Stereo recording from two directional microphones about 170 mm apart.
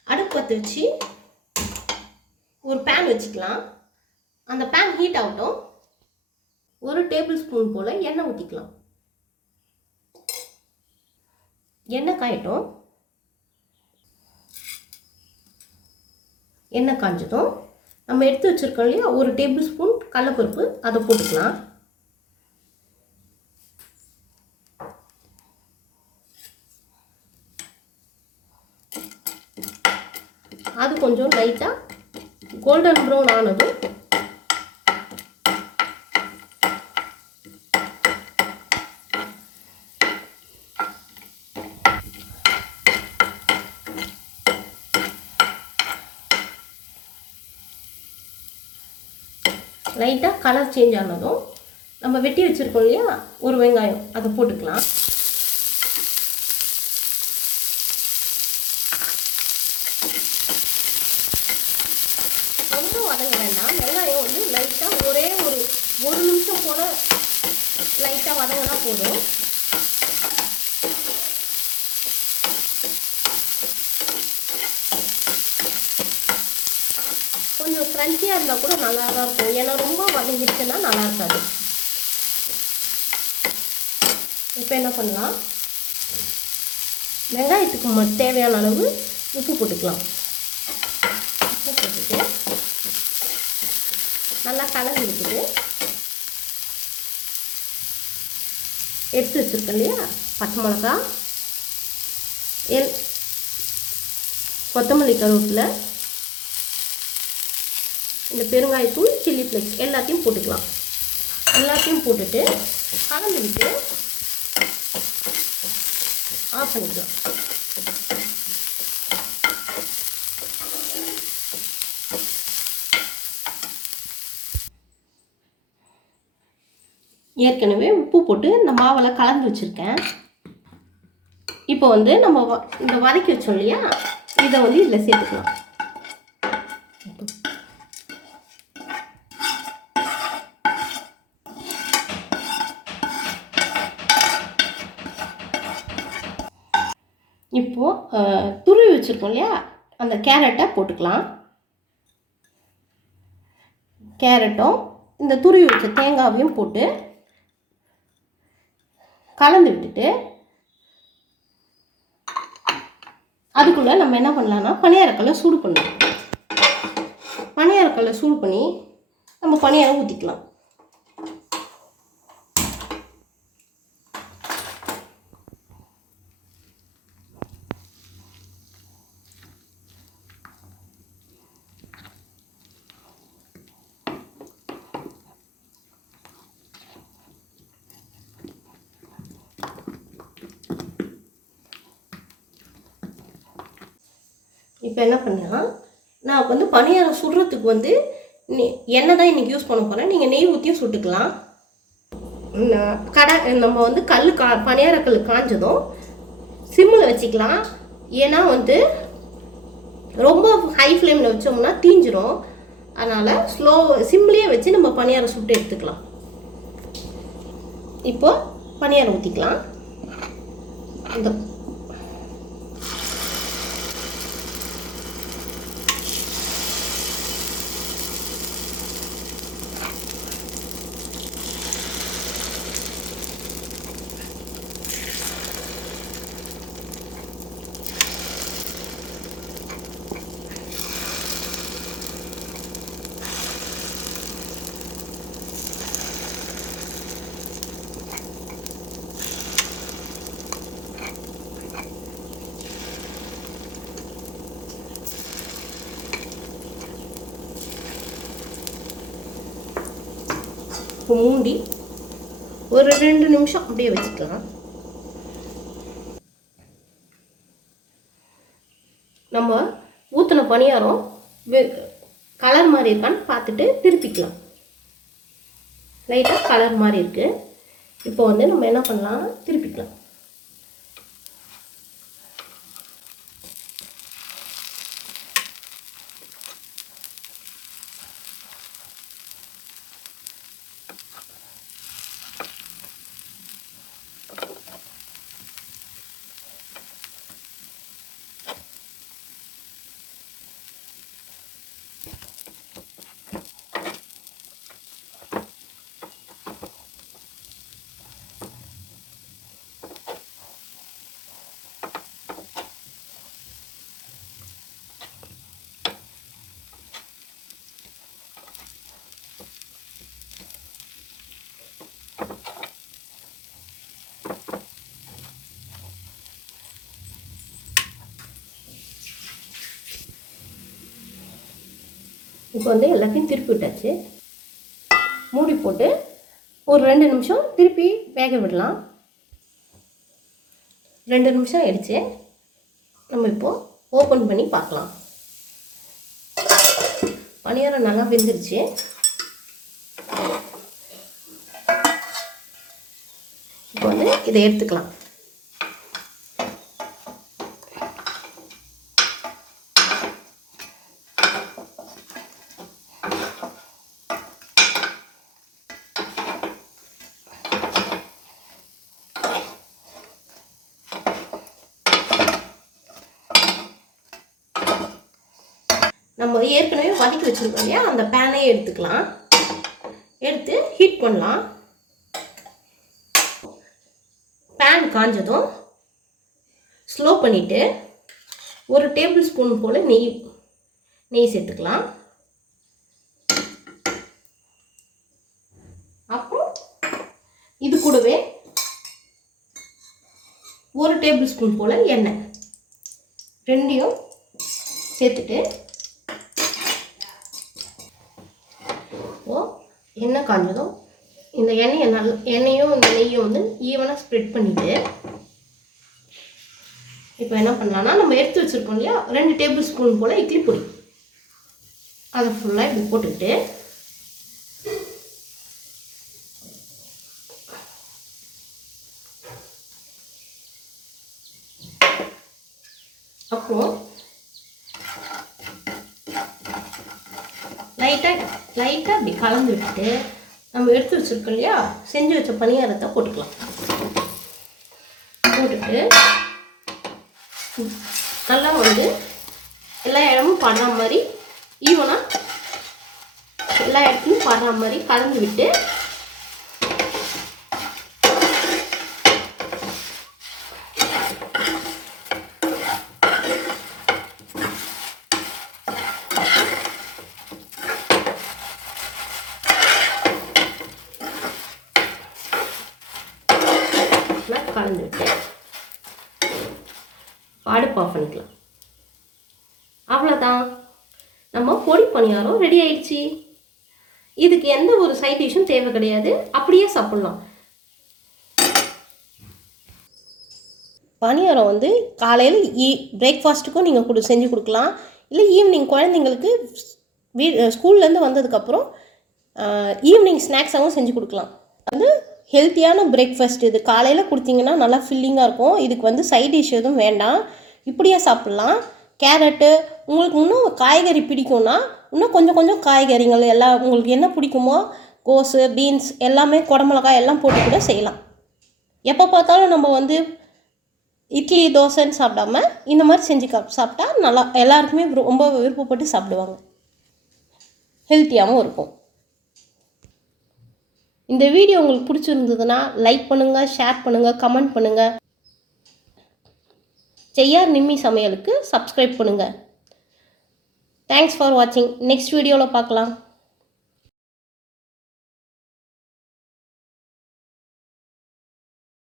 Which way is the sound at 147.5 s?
30° right (ahead or behind).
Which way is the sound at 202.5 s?
50° right (ahead or behind).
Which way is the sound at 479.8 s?
40° right (ahead or behind).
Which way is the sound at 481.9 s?
40° right (ahead or behind).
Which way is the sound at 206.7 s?
50° right (ahead or behind).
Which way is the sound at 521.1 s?
40° right (ahead or behind).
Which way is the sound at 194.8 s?
60° right (ahead or behind).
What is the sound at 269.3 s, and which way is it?
Speech, 45° right (ahead or behind).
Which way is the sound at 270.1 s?
40° right (ahead or behind).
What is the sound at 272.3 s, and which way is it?
Speech, 45° right (ahead or behind).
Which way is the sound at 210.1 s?
50° right (ahead or behind).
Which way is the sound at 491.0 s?
45° right (ahead or behind).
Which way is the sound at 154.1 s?
25° right (ahead or behind).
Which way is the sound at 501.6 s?
35° right (ahead or behind).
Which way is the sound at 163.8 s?
30° right (ahead or behind).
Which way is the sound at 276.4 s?
45° right (ahead or behind).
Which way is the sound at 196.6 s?
55° right (ahead or behind).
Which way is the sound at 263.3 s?
50° right (ahead or behind).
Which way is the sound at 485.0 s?
40° right (ahead or behind).